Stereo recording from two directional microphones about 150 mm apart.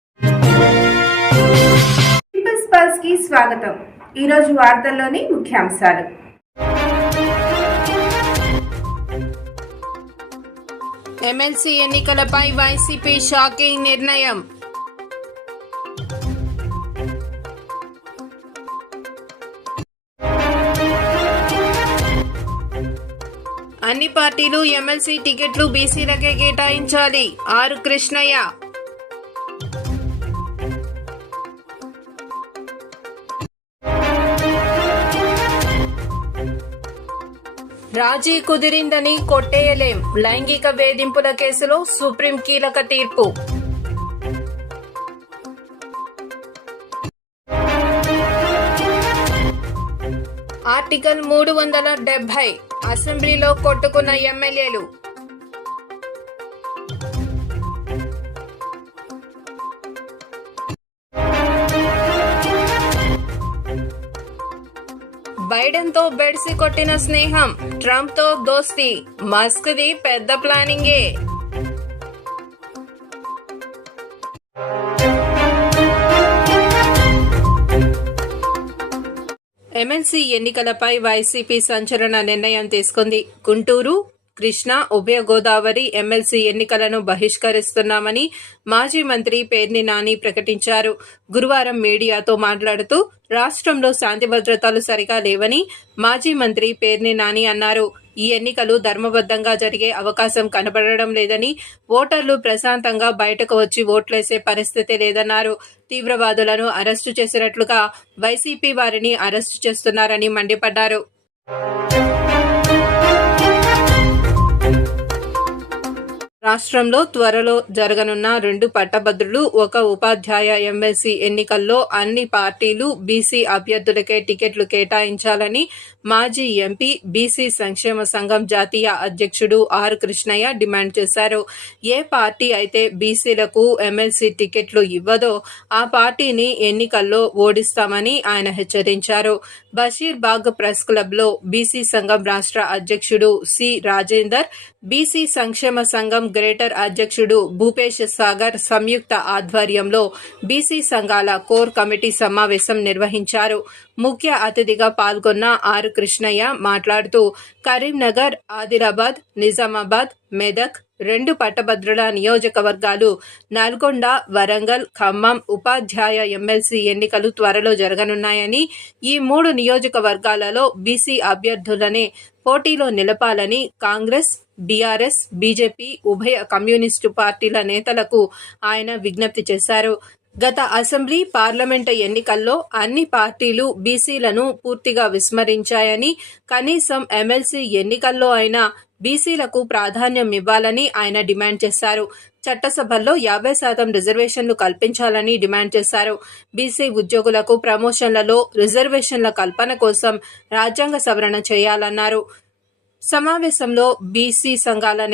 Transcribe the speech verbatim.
Peoples pulse కి స్వాగతం. ఈ రోజు వార్తల్లోని ముఖ్యాంశాలు. ఎమ్మెల్సీ ఎన్నికలపై వైసీపీ షాకింగ్ నిర్ణయం. అన్ని పార్టీలు ఎమ్మెల్సీ టికెట్లు బీసీలకే కేటాయించాలి. ఆరు కృష్ణయ్య. రాజీ కుదిరిందని కొట్టేయలేం. లైంగిక వేధింపుల కేసులో సుప్రీం కీలక తీర్పు. ఆర్టికల్ మూడు వందల డెబ్బై అసెంబ్లీలో కొట్టుకున్న ఎమ్మెల్యేలు. బైడెన్ తో బెడిసి కొట్టిన స్నేహం, ట్రంప్ తో దోస్తీ. మస్క్ ది పెద్ద ప్లానింగే. ఎమ్మెల్సీ ఎన్నికలపై వైసీపీ సంచలన నిర్ణయం తీసుకుంది. గుంటూరు, కృష్ణా, ఉభయ గోదావరి ఎమ్మెల్సీ ఎన్నికలను బహిష్కరిస్తున్నామని మాజీ మంత్రి పేర్ని నాని ప్రకటించారు. గురువారం మీడియాతో మాట్లాడుతూ రాష్ట్రంలో శాంతి భద్రతలు సరిగా లేవని మాజీ మంత్రి పేర్ని నాని అన్నారు. ఈ ఎన్నికలు ధర్మబద్ధంగా జరిగే అవకాశం కనబడడం లేదని, ఓటర్లు ప్రశాంతంగా బయటకు వచ్చి ఓట్లేసే పరిస్థితి లేదన్నారు. తీవ్రవాదులను అరెస్టు చేసినట్లుగా వైసీపీ వారిని అరెస్టు చేస్తున్నారని మండిపడ్డారు. రాష్ట్రంలో త్వరలో జరగనున్న రెండు పట్టభద్రులు, ఒక ఉపాధ్యాయ ఎమ్మెల్సీ ఎన్నికల్లో అన్ని పార్టీలు బీసీ అభ్యర్థులకే టికెట్లు కేటాయించాలని మాజీ ఎంపీ, బీసీ సంక్షేమ సంఘం జాతీయ అధ్యక్షుడు ఆర్ కృష్ణయ్య డిమాండ్ చేశారు. ఏ పార్టీ అయితే బీసీలకు ఎమ్మెల్సీ టికెట్లు ఇవ్వదో ఆ పార్టీని ఎన్నికల్లో ఓడిస్తామని ఆయన హెచ్చరించారు. బషీర్బాగ్ ప్రెస్ క్లబ్ లో బీసీ సంఘం రాష్ట్ర అధ్యక్షుడు సి రాజేందర్, బీసీ సంక్షేమ సంఘం గ్రేటర్ అధ్యక్షుడు భూపేష్ సాగర్ సంయుక్త ఆధ్వర్యంలో బీసీ సంఘాల కోర్ కమిటీ సమావేశం నిర్వహించారు. ముఖ్య అతిథిగా పాల్గొన్న ఆర్ కృష్ణయ్య మాట్లాడుతూ కరీంనగర్, ఆదిలాబాద్, నిజామాబాద్, మెదక్ రెండు పట్టభద్రుల నియోజకవర్గాలు, నల్గొండ, వరంగల్, ఖమ్మం ఉపాధ్యాయ ఎమ్మెల్సీ ఎన్నికలు త్వరలో జరగనున్నాయని, ఈ మూడు నియోజకవర్గాలలో బీసీ అభ్యర్థులనే పోటీలో నిలపాలని కాంగ్రెస్, బీఆర్ఎస్, బీజేపీ ఉభయ కమ్యూనిస్టు పార్టీల నేతలకు ఆయన విజ్ఞప్తి చేశారు. గత అసెంబ్లీ, పార్లమెంటు ఎన్నికల్లో అన్ని పార్టీలు బీసీలను పూర్తిగా విస్మరించాయని, కనీసం ఎమ్మెల్సీ ఎన్నికల్లో అయినా బీసీలకు ప్రాధాన్యం ఇవ్వాలని ఆయన డిమాండ్ చేశారు. చట్టసభల్లో యాభై శాతం రిజర్వేషన్లు కల్పించాలని డిమాండ్ చేశారు. బీసీ ఉద్యోగులకు ప్రమోషన్లలో రిజర్వేషన్ల కల్పన కోసం రాజ్యాంగ సవరణ చేయాలన్నారు. సమావేశంలో బీసీ సంఘాల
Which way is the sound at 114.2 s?
Centre (ahead or behind).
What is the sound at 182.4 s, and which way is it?
A woman's voice, 20° left (ahead or behind).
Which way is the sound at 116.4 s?
15° left (ahead or behind).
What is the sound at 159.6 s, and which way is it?
Speech, 15° left (ahead or behind).